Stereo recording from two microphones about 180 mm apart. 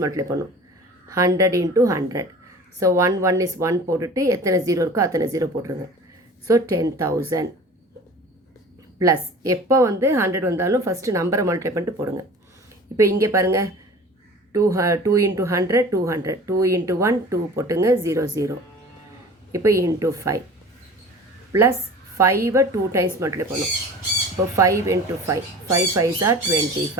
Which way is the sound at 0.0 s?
20° right (ahead or behind).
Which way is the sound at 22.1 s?
15° right (ahead or behind).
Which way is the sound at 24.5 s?
15° right (ahead or behind).